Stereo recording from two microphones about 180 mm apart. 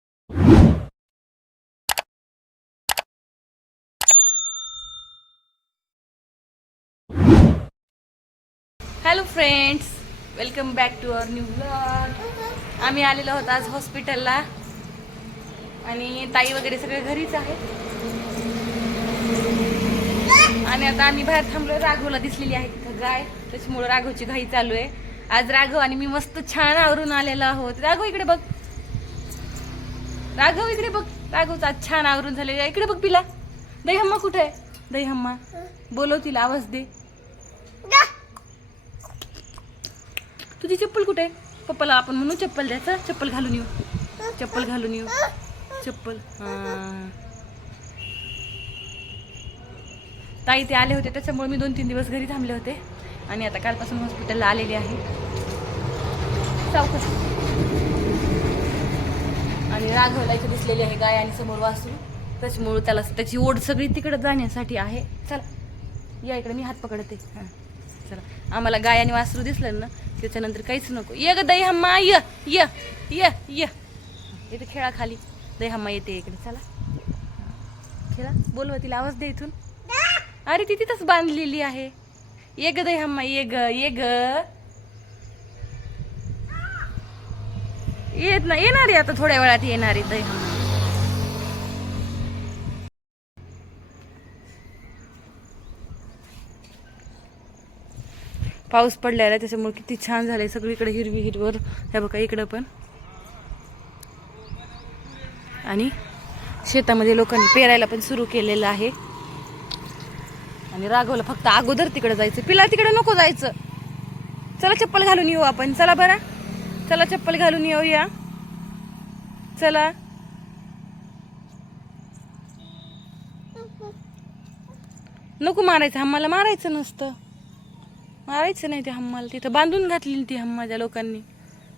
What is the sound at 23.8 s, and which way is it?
A woman's voice, 5° left (ahead or behind).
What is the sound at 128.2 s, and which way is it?
A woman's voice, 15° right (ahead or behind).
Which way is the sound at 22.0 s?
5° right (ahead or behind).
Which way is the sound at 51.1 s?
5° right (ahead or behind).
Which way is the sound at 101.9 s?
10° right (ahead or behind).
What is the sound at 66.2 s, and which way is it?
Speech, 10° right (ahead or behind).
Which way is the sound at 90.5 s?
Centre (ahead or behind).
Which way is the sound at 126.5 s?
20° right (ahead or behind).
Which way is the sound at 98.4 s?
10° right (ahead or behind).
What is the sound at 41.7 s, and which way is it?
A woman's voice, 10° left (ahead or behind).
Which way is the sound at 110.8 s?
Centre (ahead or behind).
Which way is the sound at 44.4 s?
5° left (ahead or behind).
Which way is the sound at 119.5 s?
10° right (ahead or behind).